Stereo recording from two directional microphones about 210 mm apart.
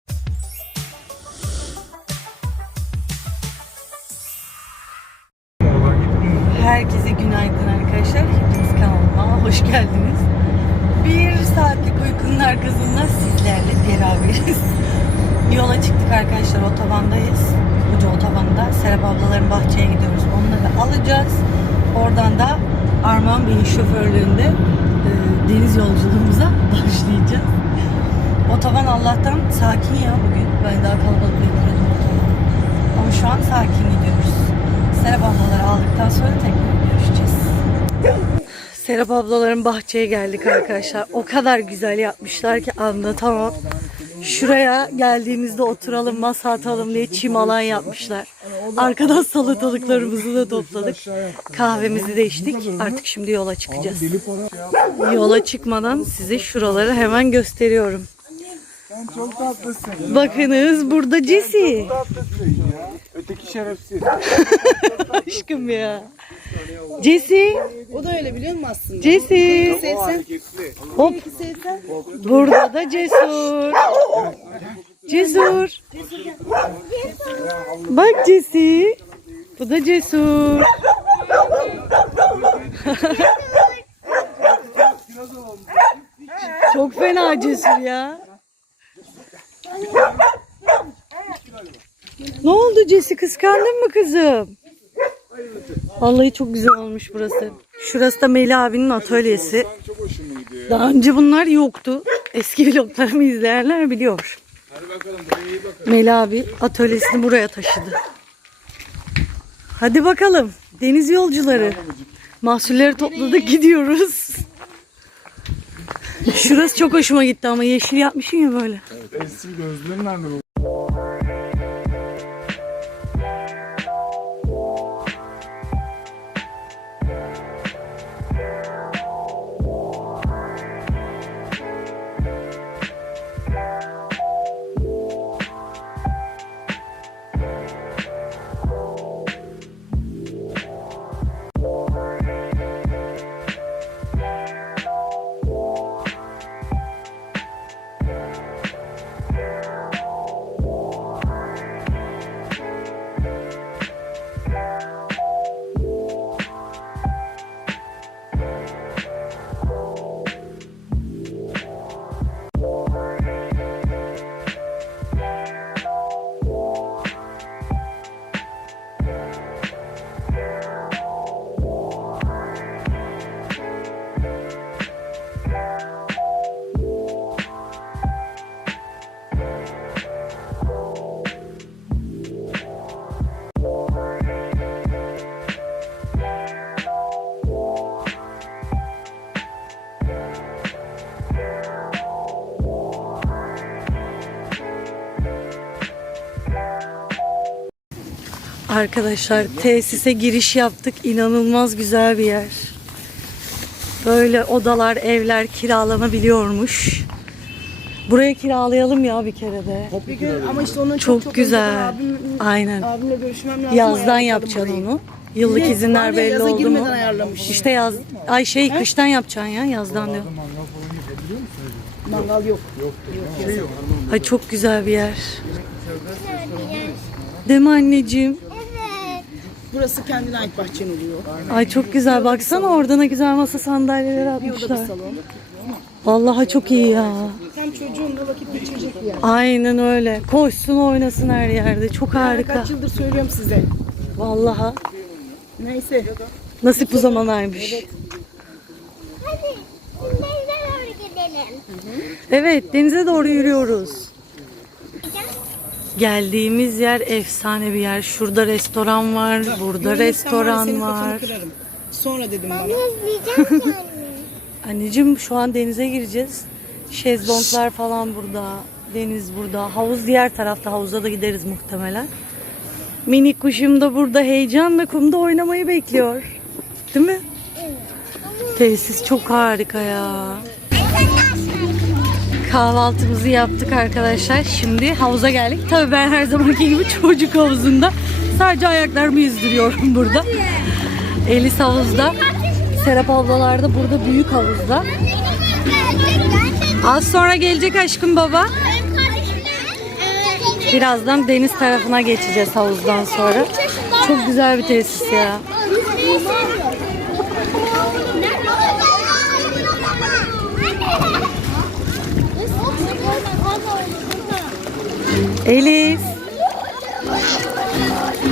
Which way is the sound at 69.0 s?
Centre (ahead or behind).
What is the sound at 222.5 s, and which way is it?
A woman's voice, 55° left (ahead or behind).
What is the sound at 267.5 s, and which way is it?
Speech, centre (ahead or behind).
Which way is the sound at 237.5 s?
40° right (ahead or behind).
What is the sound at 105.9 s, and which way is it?
Speech, 15° right (ahead or behind).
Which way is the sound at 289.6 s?
5° right (ahead or behind).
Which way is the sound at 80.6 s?
30° right (ahead or behind).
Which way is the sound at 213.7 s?
5° left (ahead or behind).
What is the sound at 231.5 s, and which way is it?
Speech, centre (ahead or behind).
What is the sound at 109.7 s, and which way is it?
Speech, 10° right (ahead or behind).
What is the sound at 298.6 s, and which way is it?
Children playing, 55° right (ahead or behind).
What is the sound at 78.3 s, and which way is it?
Speech, 10° right (ahead or behind).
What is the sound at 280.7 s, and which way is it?
Music, 40° right (ahead or behind).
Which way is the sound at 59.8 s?
5° right (ahead or behind).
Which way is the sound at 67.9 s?
45° right (ahead or behind).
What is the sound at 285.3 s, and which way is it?
Speech, 10° left (ahead or behind).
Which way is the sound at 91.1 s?
30° right (ahead or behind).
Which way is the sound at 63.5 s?
5° right (ahead or behind).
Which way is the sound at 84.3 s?
35° right (ahead or behind).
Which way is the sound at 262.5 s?
10° left (ahead or behind).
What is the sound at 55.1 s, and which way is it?
Speech, centre (ahead or behind).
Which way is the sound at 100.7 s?
25° right (ahead or behind).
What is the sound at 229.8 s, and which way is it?
Speech, 55° left (ahead or behind).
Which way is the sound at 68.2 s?
45° right (ahead or behind).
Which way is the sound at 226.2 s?
35° left (ahead or behind).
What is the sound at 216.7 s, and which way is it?
A woman's voice, 50° left (ahead or behind).